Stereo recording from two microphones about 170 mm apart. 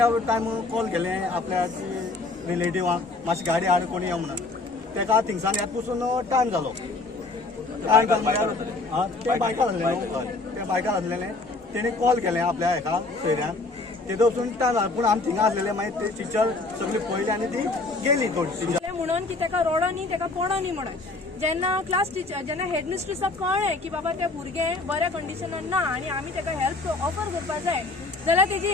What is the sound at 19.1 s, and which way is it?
A woman's voice, 40° right (ahead or behind).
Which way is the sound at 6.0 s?
20° right (ahead or behind).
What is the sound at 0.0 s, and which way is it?
A man's voice, 15° right (ahead or behind).